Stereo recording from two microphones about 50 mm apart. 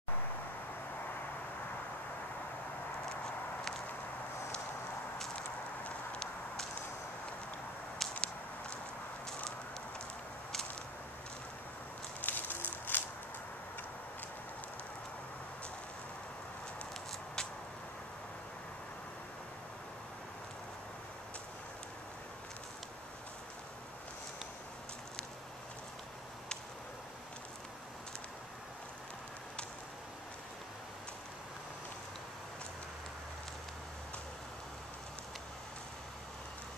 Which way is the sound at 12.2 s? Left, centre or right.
Left.